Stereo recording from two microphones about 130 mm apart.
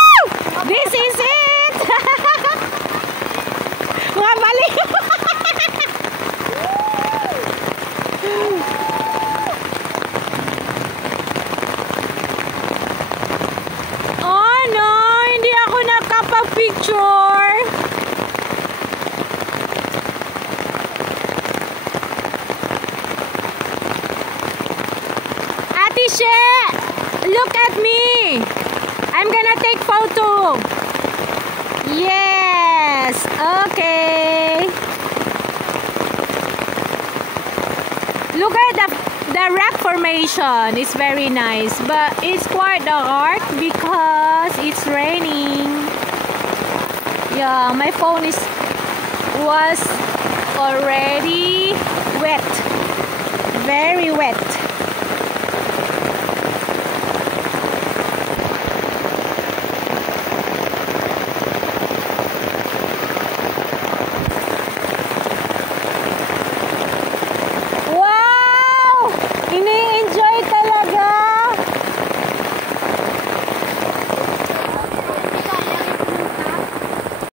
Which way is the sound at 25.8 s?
30° right (ahead or behind).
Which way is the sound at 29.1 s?
25° right (ahead or behind).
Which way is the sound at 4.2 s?
45° right (ahead or behind).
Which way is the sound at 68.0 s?
40° right (ahead or behind).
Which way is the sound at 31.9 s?
30° right (ahead or behind).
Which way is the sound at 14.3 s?
40° right (ahead or behind).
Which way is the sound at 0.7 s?
40° right (ahead or behind).